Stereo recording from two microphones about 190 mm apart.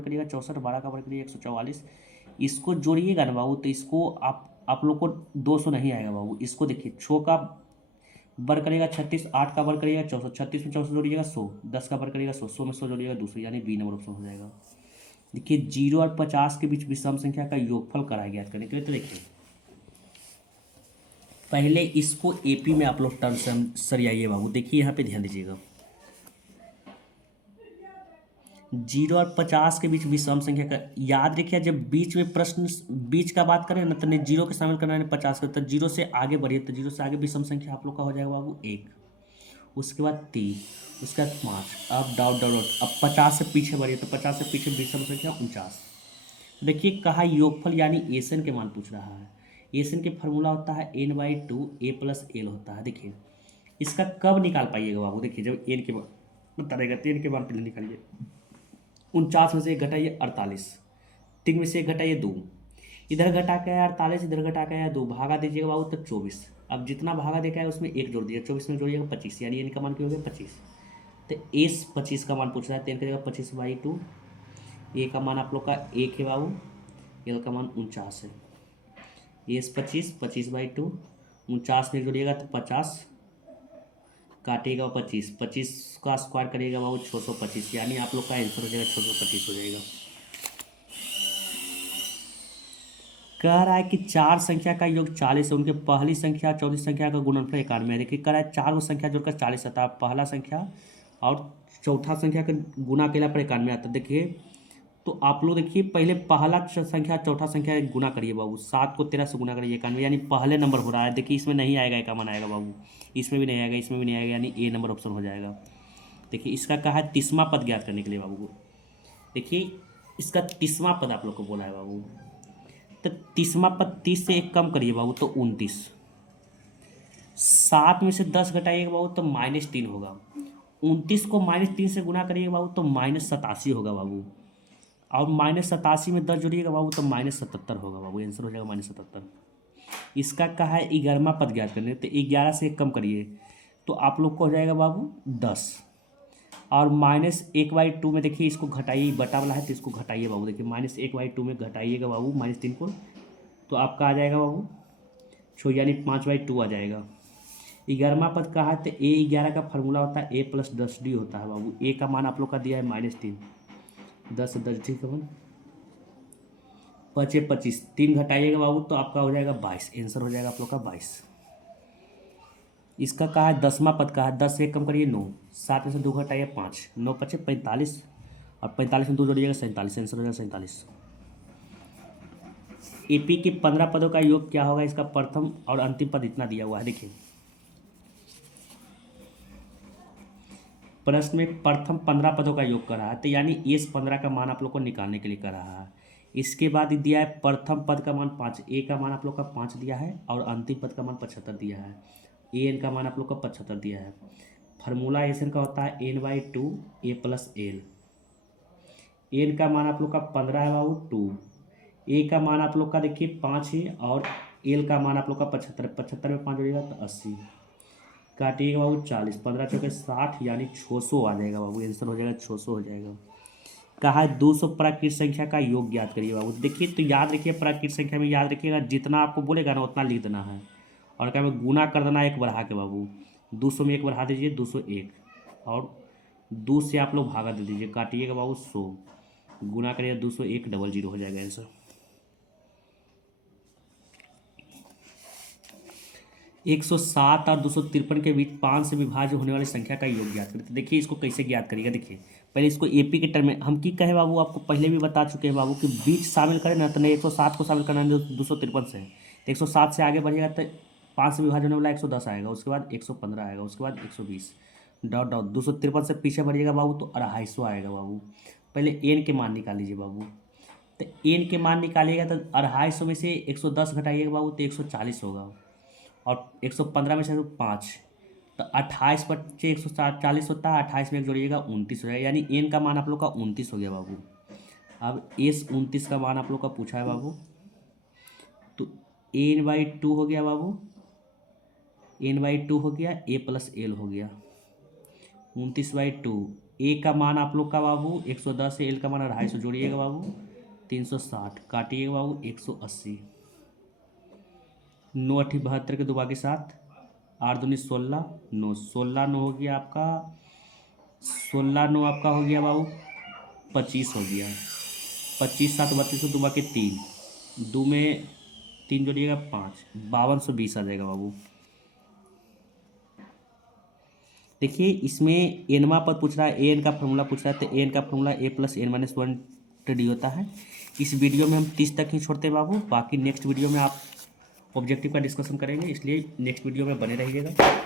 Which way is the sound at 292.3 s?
60° right (ahead or behind).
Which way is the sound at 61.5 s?
50° right (ahead or behind).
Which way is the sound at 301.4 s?
55° right (ahead or behind).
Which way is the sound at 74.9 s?
50° right (ahead or behind).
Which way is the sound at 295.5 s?
60° right (ahead or behind).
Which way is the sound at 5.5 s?
35° right (ahead or behind).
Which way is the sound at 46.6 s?
70° right (ahead or behind).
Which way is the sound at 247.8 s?
50° right (ahead or behind).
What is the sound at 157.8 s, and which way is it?
Speech, 55° right (ahead or behind).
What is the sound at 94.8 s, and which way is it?
Speech, 60° right (ahead or behind).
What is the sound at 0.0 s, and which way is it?
Speech, 40° right (ahead or behind).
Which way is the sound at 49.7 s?
65° right (ahead or behind).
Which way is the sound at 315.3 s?
60° right (ahead or behind).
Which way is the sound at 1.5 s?
50° right (ahead or behind).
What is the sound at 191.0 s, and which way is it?
Speech, 55° right (ahead or behind).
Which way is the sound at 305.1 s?
65° right (ahead or behind).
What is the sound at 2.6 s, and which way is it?
A man's voice, 35° right (ahead or behind).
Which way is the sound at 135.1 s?
55° right (ahead or behind).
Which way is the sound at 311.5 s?
65° right (ahead or behind).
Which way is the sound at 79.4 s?
55° right (ahead or behind).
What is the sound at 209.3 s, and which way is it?
Speech, 50° right (ahead or behind).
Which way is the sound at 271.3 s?
60° right (ahead or behind).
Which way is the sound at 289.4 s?
45° right (ahead or behind).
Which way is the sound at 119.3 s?
55° right (ahead or behind).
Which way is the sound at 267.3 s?
50° right (ahead or behind).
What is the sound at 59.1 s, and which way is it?
Speech, 50° right (ahead or behind).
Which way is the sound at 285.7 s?
60° right (ahead or behind).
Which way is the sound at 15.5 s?
35° right (ahead or behind).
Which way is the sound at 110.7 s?
40° right (ahead or behind).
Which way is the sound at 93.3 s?
45° right (ahead or behind).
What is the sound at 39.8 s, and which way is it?
Speech, 75° right (ahead or behind).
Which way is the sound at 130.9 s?
60° right (ahead or behind).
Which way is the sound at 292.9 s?
55° right (ahead or behind).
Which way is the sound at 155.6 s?
55° right (ahead or behind).